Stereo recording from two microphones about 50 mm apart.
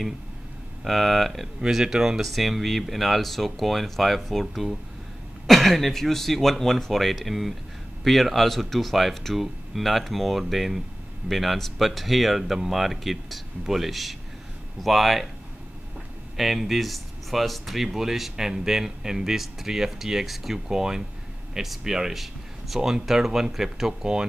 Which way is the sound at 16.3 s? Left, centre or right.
Centre.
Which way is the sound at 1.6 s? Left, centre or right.
Centre.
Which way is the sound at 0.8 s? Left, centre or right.
Centre.